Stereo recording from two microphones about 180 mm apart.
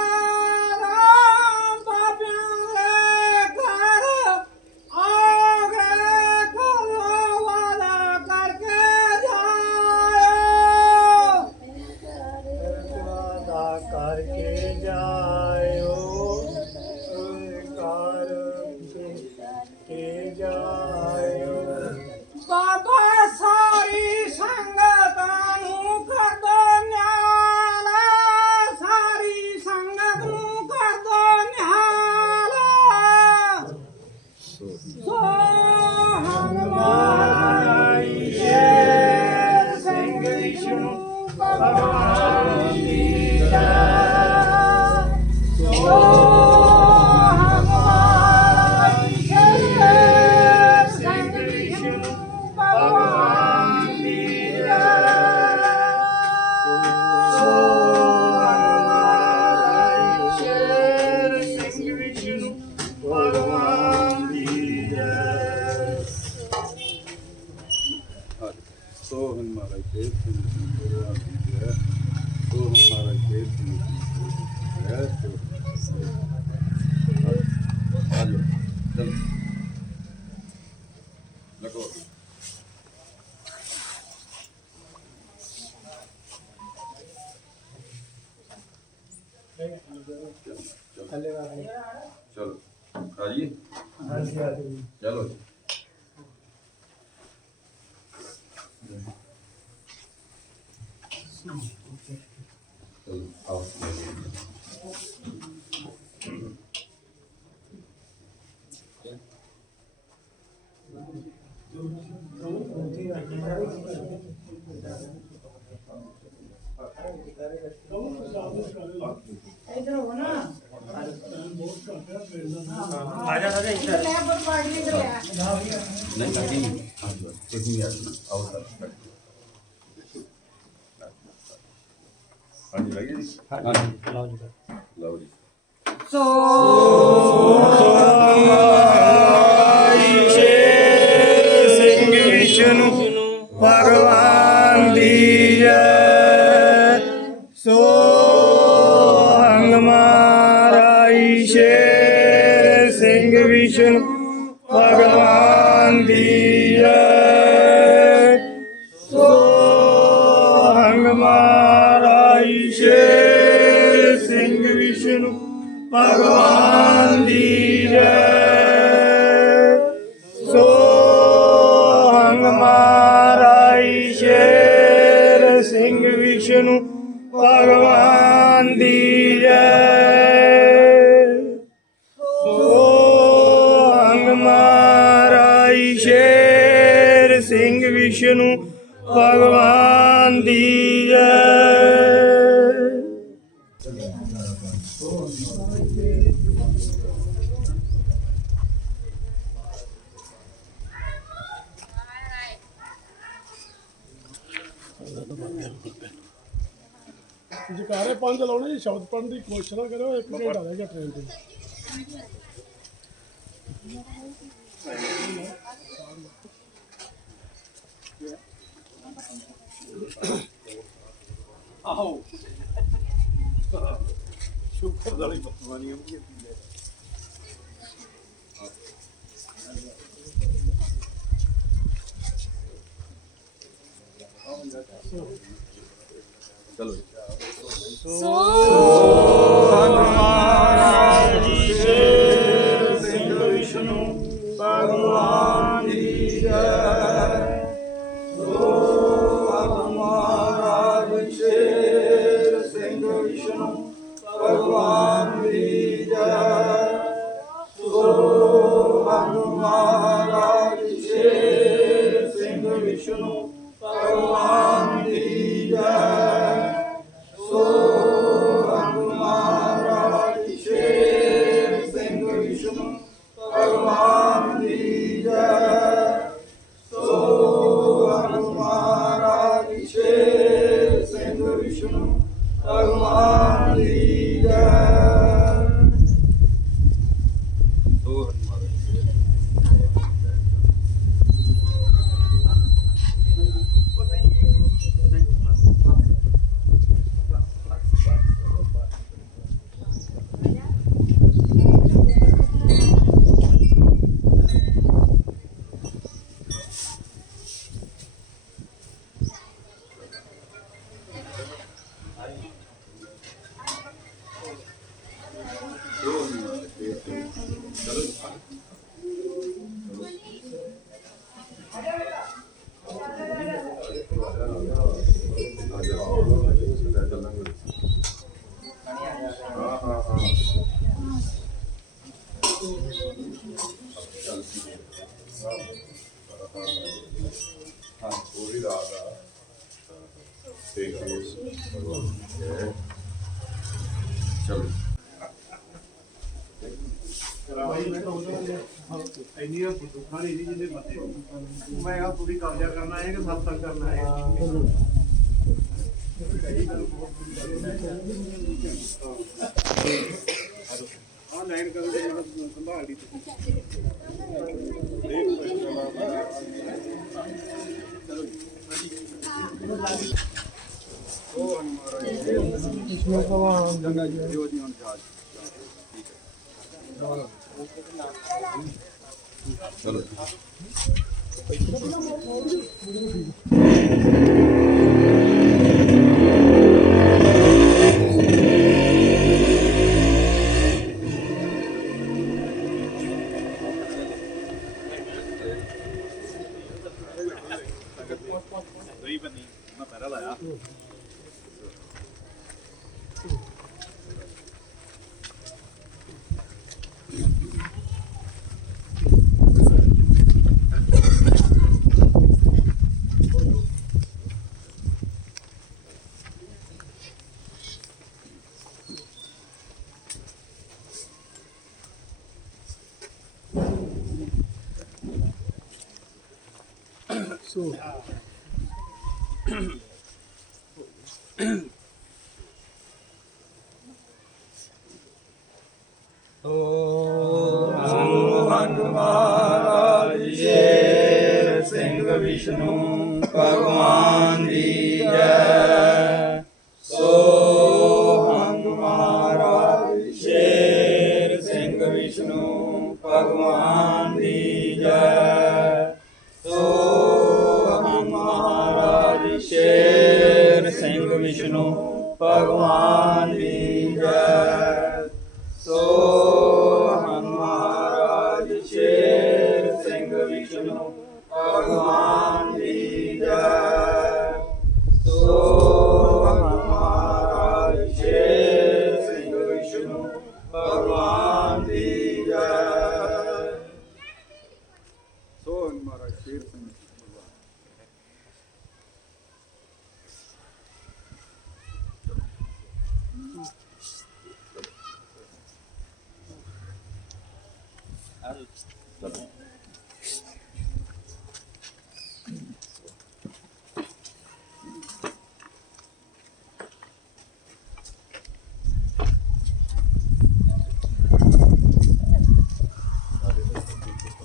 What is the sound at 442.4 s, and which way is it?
A capella, 5° right (ahead or behind).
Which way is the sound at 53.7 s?
25° right (ahead or behind).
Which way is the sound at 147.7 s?
80° left.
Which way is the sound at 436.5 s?
85° right.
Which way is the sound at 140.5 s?
45° left (ahead or behind).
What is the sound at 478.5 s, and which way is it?
Music, 10° left (ahead or behind).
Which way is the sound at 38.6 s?
25° right (ahead or behind).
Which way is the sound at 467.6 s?
5° left (ahead or behind).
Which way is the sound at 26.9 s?
25° right (ahead or behind).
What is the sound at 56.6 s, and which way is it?
Singing, 20° right (ahead or behind).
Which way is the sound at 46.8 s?
25° right (ahead or behind).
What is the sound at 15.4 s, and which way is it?
Music, 25° right (ahead or behind).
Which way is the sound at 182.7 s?
90° left.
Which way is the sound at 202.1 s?
70° right (ahead or behind).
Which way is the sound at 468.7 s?
10° left (ahead or behind).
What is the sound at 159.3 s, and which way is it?
Chant, 75° left (ahead or behind).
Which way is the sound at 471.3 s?
5° right (ahead or behind).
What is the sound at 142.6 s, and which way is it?
Music, 65° left (ahead or behind).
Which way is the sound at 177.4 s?
65° left (ahead or behind).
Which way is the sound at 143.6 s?
75° left (ahead or behind).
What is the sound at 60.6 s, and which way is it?
Music, 25° right (ahead or behind).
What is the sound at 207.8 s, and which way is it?
Speech, 35° right (ahead or behind).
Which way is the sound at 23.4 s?
25° right (ahead or behind).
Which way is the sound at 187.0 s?
55° left (ahead or behind).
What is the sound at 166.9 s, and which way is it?
Mantra, 25° left (ahead or behind).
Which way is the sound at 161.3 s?
55° left (ahead or behind).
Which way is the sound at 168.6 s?
65° left (ahead or behind).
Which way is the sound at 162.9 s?
20° left (ahead or behind).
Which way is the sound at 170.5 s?
70° left (ahead or behind).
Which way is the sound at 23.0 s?
25° right (ahead or behind).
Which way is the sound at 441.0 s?
50° right (ahead or behind).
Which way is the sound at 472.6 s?
5° left (ahead or behind).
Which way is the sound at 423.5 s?
50° left (ahead or behind).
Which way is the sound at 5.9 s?
30° right (ahead or behind).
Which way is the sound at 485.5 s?
5° left (ahead or behind).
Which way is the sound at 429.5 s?
Centre (ahead or behind).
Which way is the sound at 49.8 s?
25° right (ahead or behind).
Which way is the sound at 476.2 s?
10° left (ahead or behind).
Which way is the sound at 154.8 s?
85° left.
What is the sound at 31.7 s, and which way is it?
Cat, 20° right (ahead or behind).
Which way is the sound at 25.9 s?
30° right (ahead or behind).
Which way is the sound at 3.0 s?
30° right (ahead or behind).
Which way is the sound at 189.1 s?
40° left (ahead or behind).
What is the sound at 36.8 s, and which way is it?
Male singing, 25° right (ahead or behind).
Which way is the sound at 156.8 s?
70° left (ahead or behind).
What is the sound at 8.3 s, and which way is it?
Female singing, 25° right (ahead or behind).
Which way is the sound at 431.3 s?
Centre (ahead or behind).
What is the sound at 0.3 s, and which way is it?
Singing, 30° right (ahead or behind).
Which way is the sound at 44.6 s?
15° right (ahead or behind).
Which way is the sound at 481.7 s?
5° left (ahead or behind).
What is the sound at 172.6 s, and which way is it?
Mantra, 15° left (ahead or behind).